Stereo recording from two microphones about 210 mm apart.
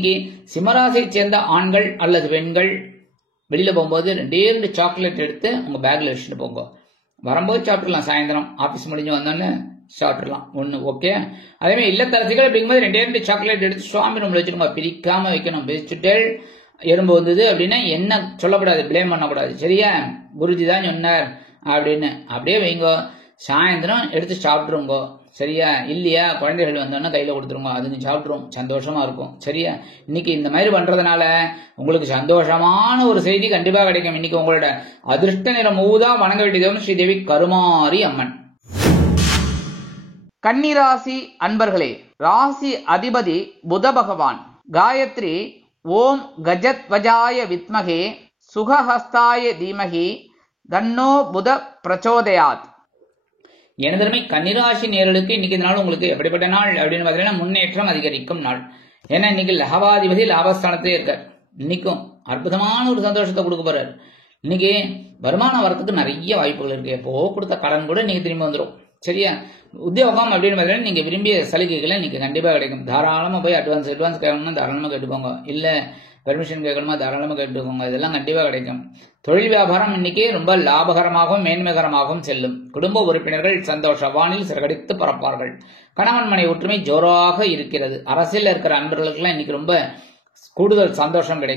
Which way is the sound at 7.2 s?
30° right (ahead or behind).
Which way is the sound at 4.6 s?
25° right (ahead or behind).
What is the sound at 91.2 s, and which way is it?
Speech, 30° right (ahead or behind).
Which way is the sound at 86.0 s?
30° right (ahead or behind).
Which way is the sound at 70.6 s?
35° right (ahead or behind).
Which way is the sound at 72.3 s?
25° right (ahead or behind).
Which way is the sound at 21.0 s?
30° right (ahead or behind).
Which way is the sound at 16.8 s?
25° right (ahead or behind).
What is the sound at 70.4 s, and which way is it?
Speech, 25° right (ahead or behind).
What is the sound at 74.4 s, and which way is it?
Speech, 25° right (ahead or behind).